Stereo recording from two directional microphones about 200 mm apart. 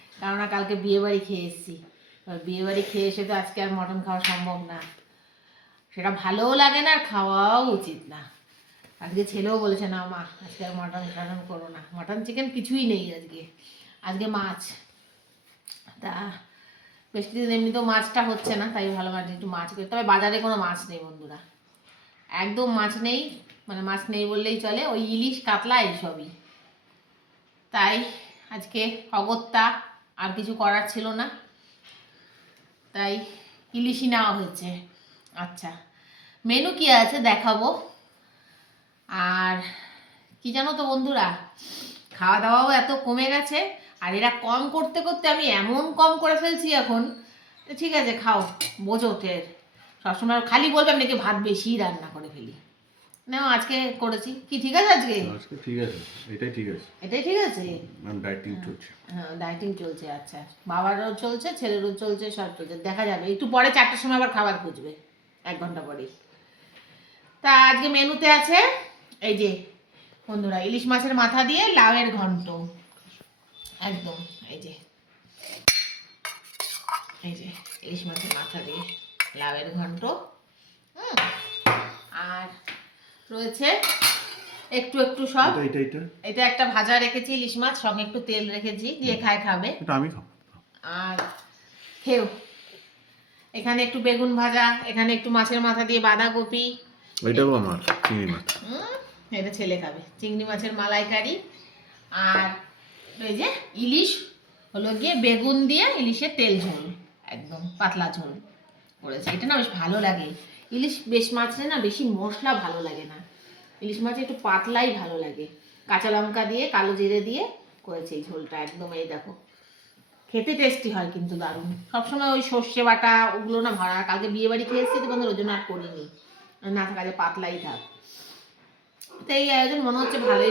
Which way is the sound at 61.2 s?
5° right (ahead or behind).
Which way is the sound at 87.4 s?
25° left (ahead or behind).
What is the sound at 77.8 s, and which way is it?
Cutlery, 40° left (ahead or behind).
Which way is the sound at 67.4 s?
5° right (ahead or behind).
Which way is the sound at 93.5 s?
5° right (ahead or behind).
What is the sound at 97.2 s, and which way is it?
Speech, 20° right (ahead or behind).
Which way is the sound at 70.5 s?
Centre (ahead or behind).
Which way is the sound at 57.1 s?
10° left (ahead or behind).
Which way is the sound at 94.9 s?
50° left (ahead or behind).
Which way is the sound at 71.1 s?
30° left (ahead or behind).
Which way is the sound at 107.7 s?
50° left (ahead or behind).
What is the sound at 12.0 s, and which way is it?
A woman's voice, 5° right (ahead or behind).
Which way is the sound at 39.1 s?
Centre (ahead or behind).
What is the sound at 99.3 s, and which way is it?
A woman's voice, 65° left (ahead or behind).